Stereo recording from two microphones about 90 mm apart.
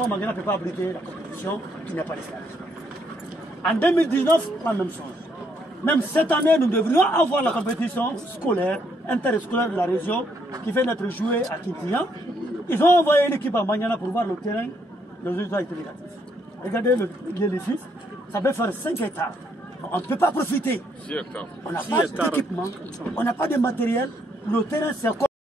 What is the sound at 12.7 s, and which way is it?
A man's voice, 25° left (ahead or behind).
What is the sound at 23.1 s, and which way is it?
A man's voice, 25° left (ahead or behind).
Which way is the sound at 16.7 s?
30° left (ahead or behind).